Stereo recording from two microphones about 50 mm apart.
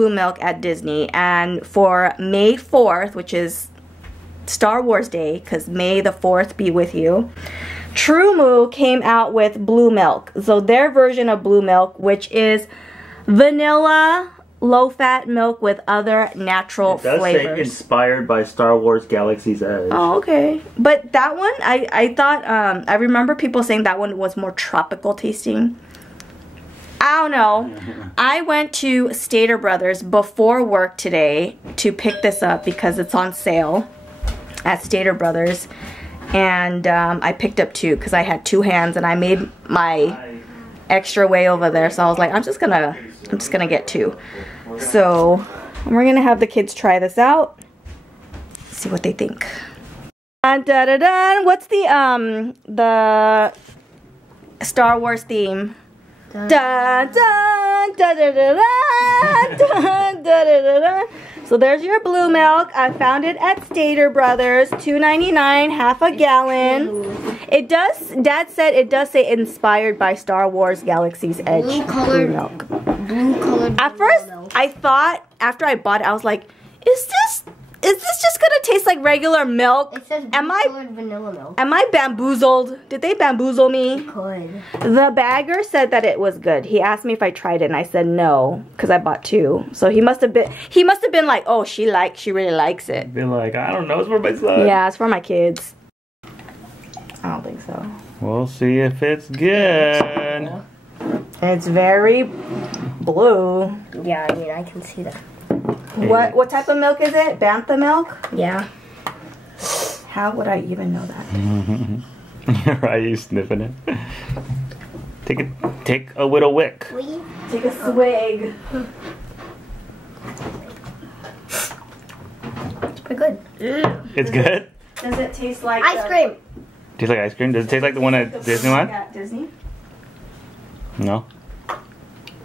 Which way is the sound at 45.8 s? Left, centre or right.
Centre.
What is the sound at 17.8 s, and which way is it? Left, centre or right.
Speech, left.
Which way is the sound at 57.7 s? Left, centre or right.
Centre.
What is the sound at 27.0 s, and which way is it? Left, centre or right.
A woman's voice, centre.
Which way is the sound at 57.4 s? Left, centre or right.
Right.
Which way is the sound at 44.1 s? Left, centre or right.
Centre.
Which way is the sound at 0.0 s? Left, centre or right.
Centre.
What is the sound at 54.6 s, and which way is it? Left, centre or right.
Speech, centre.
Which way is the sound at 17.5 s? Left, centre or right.
Centre.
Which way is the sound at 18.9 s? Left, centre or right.
Left.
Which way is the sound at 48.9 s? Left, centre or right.
Centre.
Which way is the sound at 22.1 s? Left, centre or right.
Centre.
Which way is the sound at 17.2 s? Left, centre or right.
Left.